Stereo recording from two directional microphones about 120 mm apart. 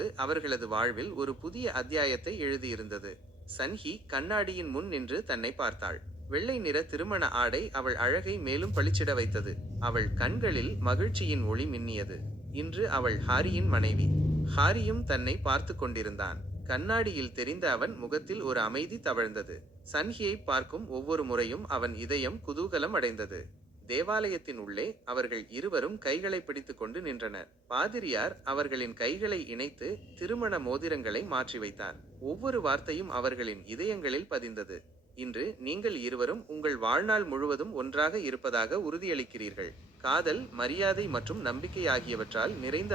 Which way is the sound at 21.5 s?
45° right (ahead or behind).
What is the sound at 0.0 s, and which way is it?
Speech, 45° right (ahead or behind).